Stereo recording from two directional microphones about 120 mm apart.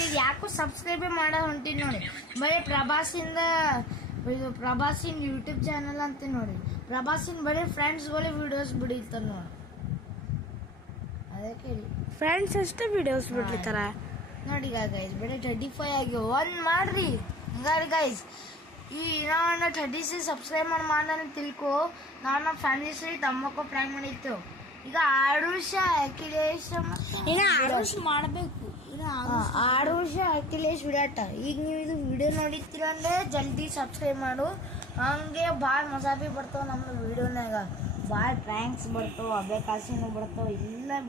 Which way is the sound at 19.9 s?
45° left (ahead or behind).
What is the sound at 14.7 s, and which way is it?
A woman's voice, 40° left (ahead or behind).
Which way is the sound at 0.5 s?
30° left (ahead or behind).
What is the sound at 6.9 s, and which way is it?
A woman's voice, 40° left (ahead or behind).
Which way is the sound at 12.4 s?
10° right (ahead or behind).